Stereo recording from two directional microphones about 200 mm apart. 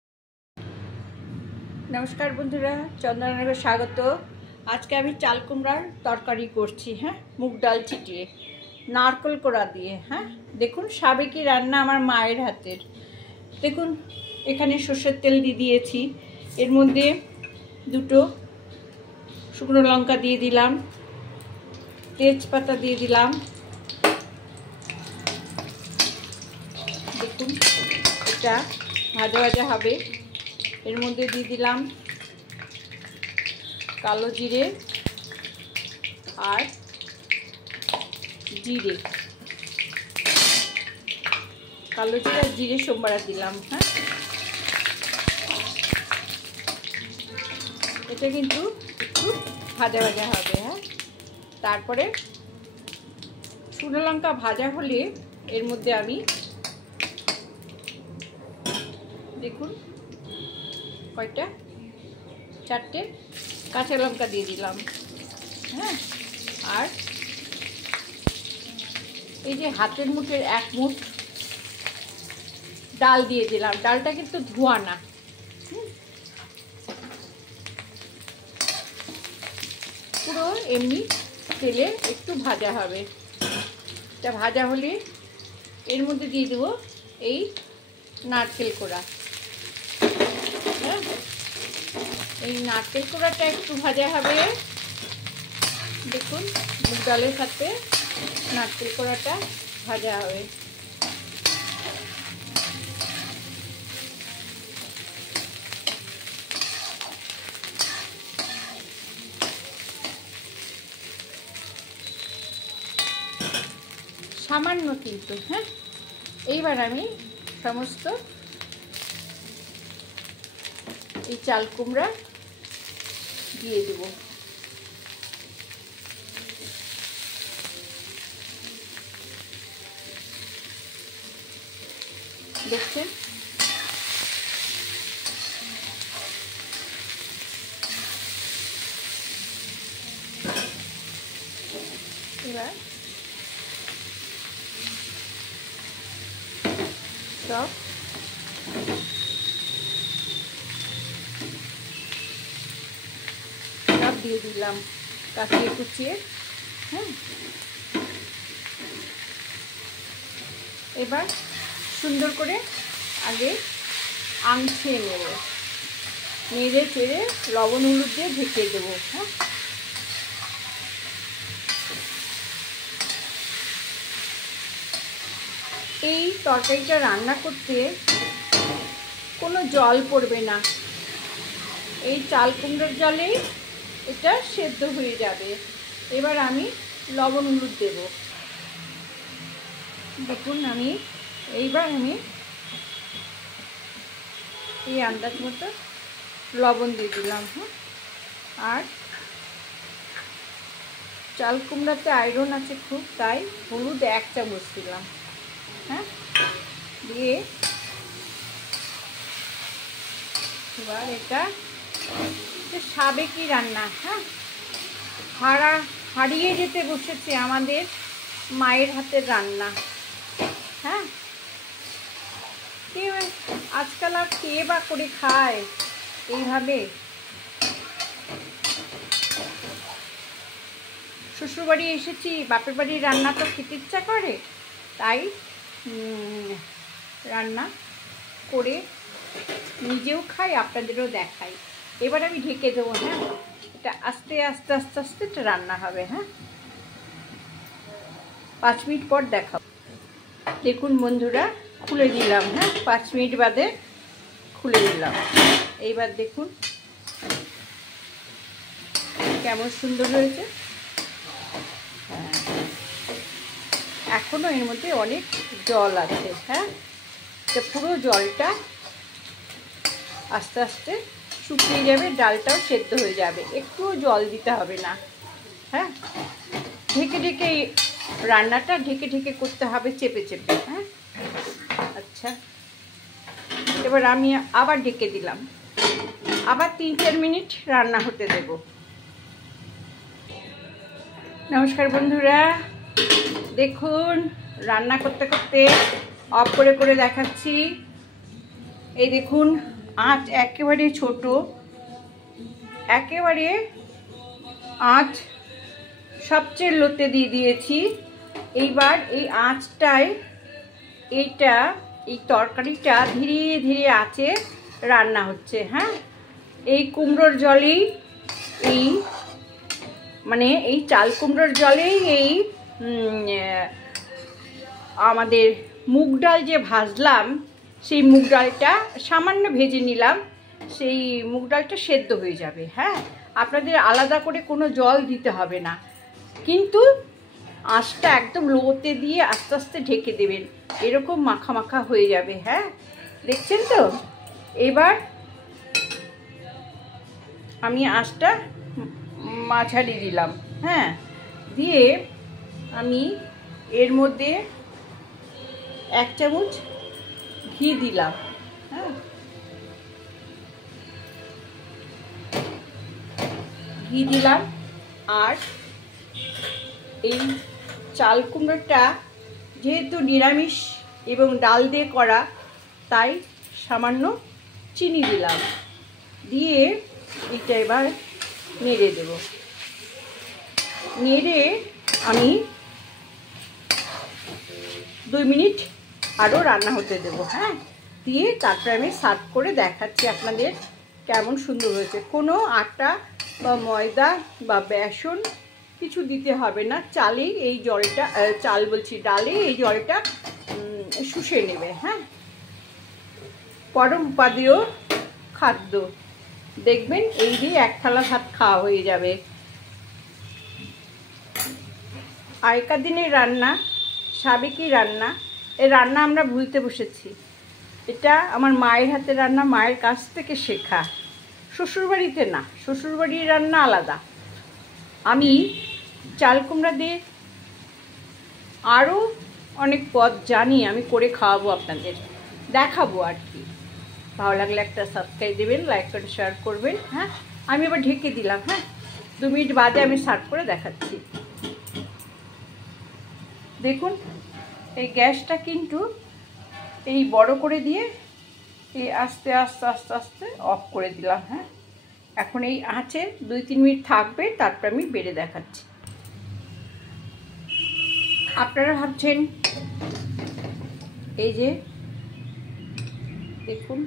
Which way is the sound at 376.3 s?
15° left (ahead or behind).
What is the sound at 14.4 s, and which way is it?
A woman's voice, 25° left (ahead or behind).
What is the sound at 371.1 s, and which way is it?
A woman's voice, 15° left (ahead or behind).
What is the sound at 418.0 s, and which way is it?
A woman's voice, 5° left (ahead or behind).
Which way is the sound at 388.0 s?
15° left (ahead or behind).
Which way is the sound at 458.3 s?
15° left (ahead or behind).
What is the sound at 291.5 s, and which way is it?
A woman's voice, 5° left (ahead or behind).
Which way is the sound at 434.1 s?
5° left (ahead or behind).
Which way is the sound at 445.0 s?
15° right (ahead or behind).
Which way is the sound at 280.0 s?
5° left (ahead or behind).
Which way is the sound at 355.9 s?
20° left (ahead or behind).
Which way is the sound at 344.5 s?
10° left (ahead or behind).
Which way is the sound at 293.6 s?
5° left (ahead or behind).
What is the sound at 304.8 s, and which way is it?
A woman's voice, 10° left (ahead or behind).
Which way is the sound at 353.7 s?
10° left (ahead or behind).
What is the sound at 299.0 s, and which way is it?
A woman's voice, 25° left (ahead or behind).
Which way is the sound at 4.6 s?
30° left (ahead or behind).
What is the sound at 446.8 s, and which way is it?
A woman's voice, 15° right (ahead or behind).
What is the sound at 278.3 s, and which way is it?
Speech, centre (ahead or behind).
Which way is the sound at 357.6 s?
15° left (ahead or behind).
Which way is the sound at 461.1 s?
10° left (ahead or behind).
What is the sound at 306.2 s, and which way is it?
A woman's voice, 5° left (ahead or behind).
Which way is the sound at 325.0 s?
Centre (ahead or behind).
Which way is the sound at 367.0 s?
25° left (ahead or behind).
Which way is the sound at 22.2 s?
25° left (ahead or behind).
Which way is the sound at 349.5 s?
10° right (ahead or behind).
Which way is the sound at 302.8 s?
5° left (ahead or behind).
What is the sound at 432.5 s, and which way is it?
A woman's voice, 5° left (ahead or behind).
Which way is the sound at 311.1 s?
10° left (ahead or behind).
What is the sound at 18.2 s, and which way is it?
A woman's voice, 25° left (ahead or behind).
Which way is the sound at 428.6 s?
5° left (ahead or behind).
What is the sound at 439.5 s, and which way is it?
A woman's voice, 5° left (ahead or behind).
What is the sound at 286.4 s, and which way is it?
Speech, 5° left (ahead or behind).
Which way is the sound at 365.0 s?
20° left (ahead or behind).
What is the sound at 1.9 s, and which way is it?
A woman's voice, 15° left (ahead or behind).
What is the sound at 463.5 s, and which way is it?
Speech, 20° left (ahead or behind).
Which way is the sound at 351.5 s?
15° left (ahead or behind).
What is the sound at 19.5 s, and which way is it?
A woman's voice, 25° left (ahead or behind).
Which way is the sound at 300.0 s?
Centre (ahead or behind).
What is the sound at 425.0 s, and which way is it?
A woman's voice, 5° left (ahead or behind).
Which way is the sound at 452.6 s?
Centre (ahead or behind).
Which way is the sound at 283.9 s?
5° left (ahead or behind).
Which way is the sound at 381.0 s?
10° left (ahead or behind).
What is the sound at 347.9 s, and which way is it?
A woman's voice, 5° left (ahead or behind).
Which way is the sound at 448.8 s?
15° right (ahead or behind).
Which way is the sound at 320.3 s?
10° left (ahead or behind).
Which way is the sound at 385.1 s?
15° left (ahead or behind).